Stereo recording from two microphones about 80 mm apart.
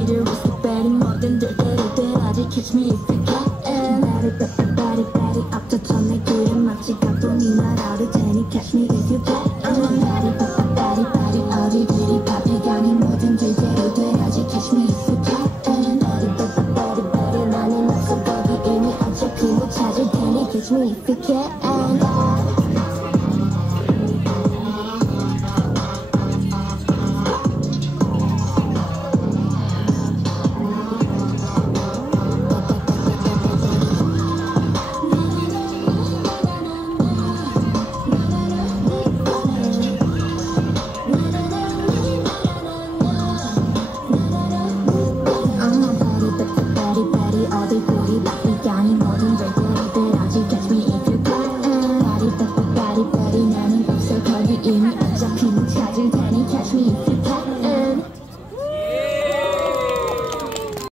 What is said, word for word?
There was the bad more than the better 아직 catch me if you can Body, body, body, body 앞서 전에 그래 마치 감동이 날아오를 테니 catch me if you can Body, body, body, body 어디들이 바피가니 모든 제대로 돼 아직 catch me if you can Body, body, body, body 나는 앞서 거기 이미 어차피 못 찾을 테니 catch me if you can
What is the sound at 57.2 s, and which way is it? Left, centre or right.
Music, centre.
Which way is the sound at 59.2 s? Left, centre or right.
Centre.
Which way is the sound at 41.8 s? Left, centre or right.
Centre.